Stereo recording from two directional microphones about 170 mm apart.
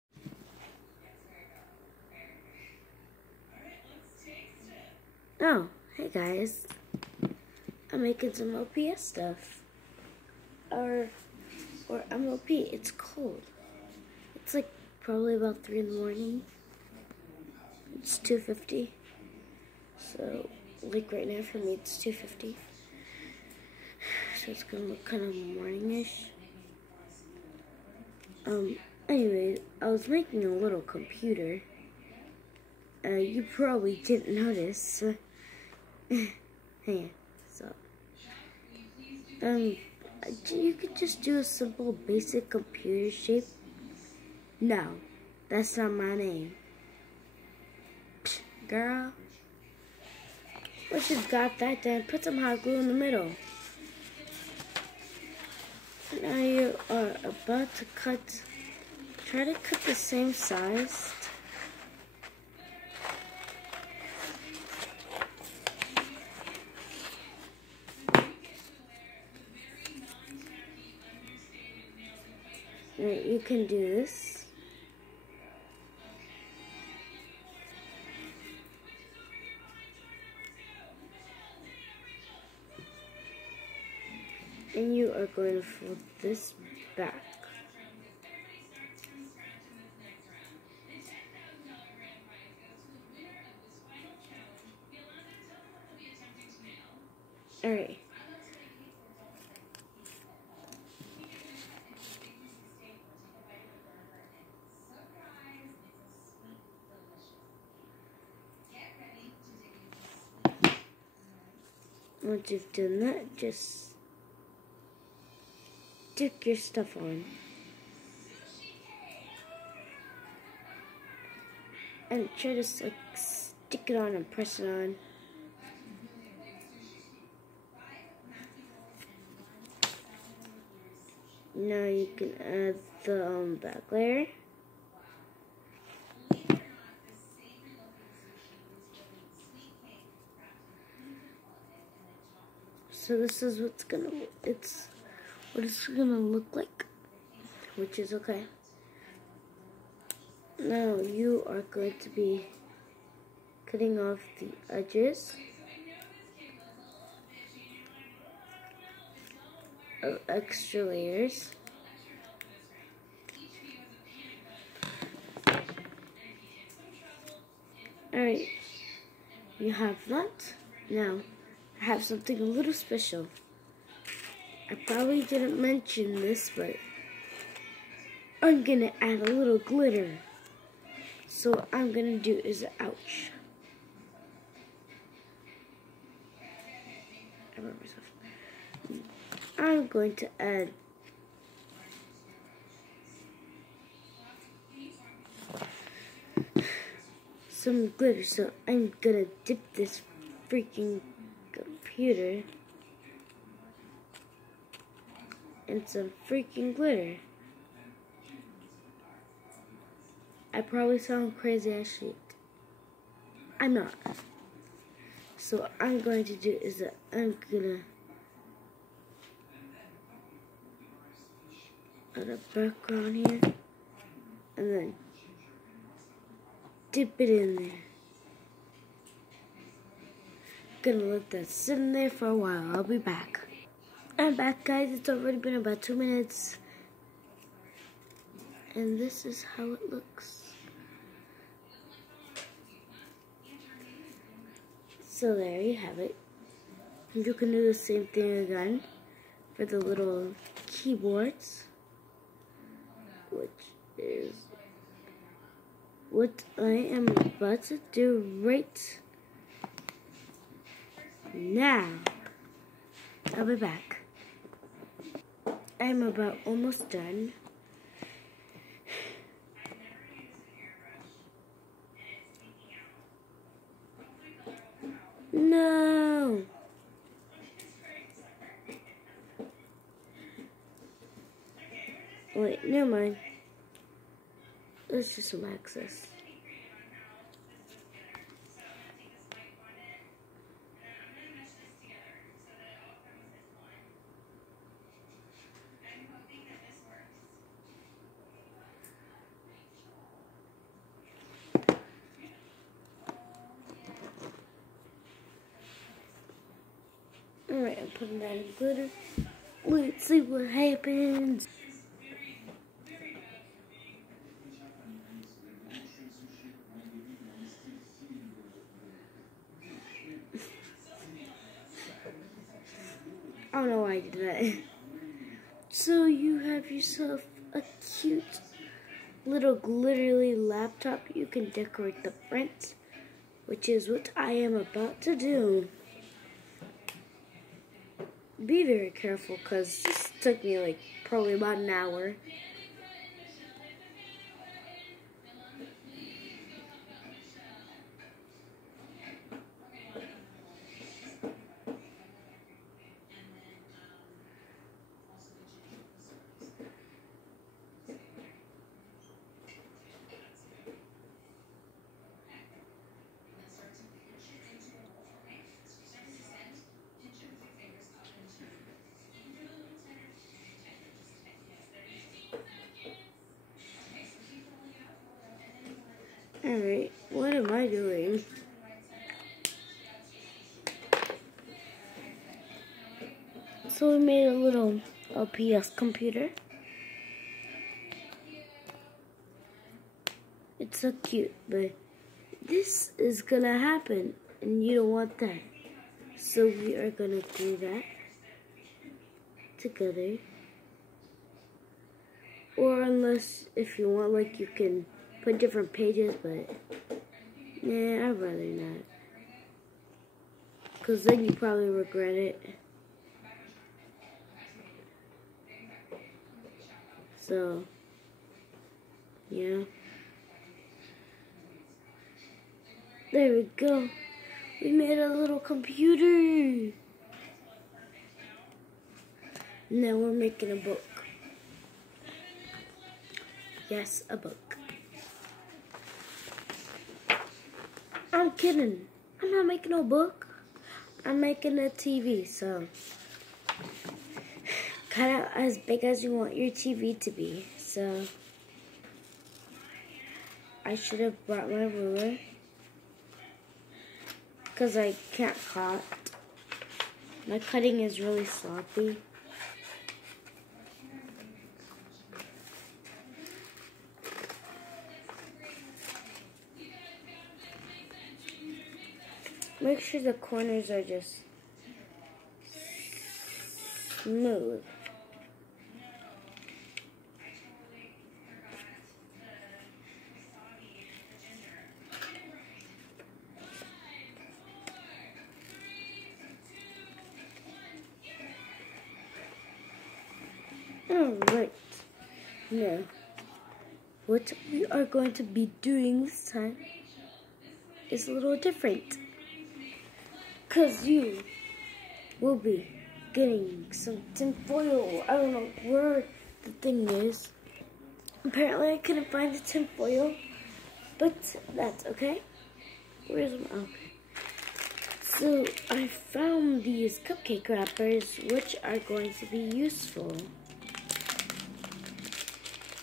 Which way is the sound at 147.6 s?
20° left (ahead or behind).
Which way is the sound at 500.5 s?
10° left (ahead or behind).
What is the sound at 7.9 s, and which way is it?
Speech, 15° left (ahead or behind).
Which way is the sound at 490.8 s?
15° left (ahead or behind).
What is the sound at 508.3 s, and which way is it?
Speech, 15° left (ahead or behind).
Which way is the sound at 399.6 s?
10° left (ahead or behind).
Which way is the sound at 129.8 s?
30° right (ahead or behind).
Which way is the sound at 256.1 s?
15° left (ahead or behind).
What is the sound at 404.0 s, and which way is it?
Speech, 10° left (ahead or behind).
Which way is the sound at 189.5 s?
10° left (ahead or behind).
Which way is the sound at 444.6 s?
10° left (ahead or behind).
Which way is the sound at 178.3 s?
20° left (ahead or behind).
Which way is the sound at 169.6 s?
15° left (ahead or behind).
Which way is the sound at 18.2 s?
15° left (ahead or behind).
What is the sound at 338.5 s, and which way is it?
Speech, 15° left (ahead or behind).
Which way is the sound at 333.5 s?
15° left (ahead or behind).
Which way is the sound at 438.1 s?
15° left (ahead or behind).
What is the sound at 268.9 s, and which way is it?
Snort, 10° left (ahead or behind).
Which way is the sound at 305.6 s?
Centre (ahead or behind).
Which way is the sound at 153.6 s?
15° left (ahead or behind).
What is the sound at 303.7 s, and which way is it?
Music, 20° right (ahead or behind).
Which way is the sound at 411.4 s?
10° left (ahead or behind).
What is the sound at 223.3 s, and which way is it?
Speech, 25° right (ahead or behind).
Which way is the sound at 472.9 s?
10° left (ahead or behind).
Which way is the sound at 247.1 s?
15° left (ahead or behind).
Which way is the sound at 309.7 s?
10° left (ahead or behind).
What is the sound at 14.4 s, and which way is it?
Speech, 15° left (ahead or behind).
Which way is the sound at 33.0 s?
15° left (ahead or behind).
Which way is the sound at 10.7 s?
10° left (ahead or behind).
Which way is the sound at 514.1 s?
15° right (ahead or behind).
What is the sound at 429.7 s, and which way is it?
Speech, 15° left (ahead or behind).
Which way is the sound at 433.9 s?
15° left (ahead or behind).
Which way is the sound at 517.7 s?
Centre (ahead or behind).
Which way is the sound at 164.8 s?
25° right (ahead or behind).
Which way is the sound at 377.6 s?
15° left (ahead or behind).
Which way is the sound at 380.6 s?
20° right (ahead or behind).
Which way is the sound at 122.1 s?
15° left (ahead or behind).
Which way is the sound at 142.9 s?
15° left (ahead or behind).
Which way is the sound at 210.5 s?
15° left (ahead or behind).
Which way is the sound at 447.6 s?
10° left (ahead or behind).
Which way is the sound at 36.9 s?
15° left (ahead or behind).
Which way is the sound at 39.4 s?
15° left (ahead or behind).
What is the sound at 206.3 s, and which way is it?
Speech, 10° left (ahead or behind).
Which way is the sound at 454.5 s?
10° left (ahead or behind).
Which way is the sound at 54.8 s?
20° right (ahead or behind).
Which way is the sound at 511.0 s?
10° left (ahead or behind).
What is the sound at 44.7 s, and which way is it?
Speech, 15° left (ahead or behind).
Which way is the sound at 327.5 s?
15° left (ahead or behind).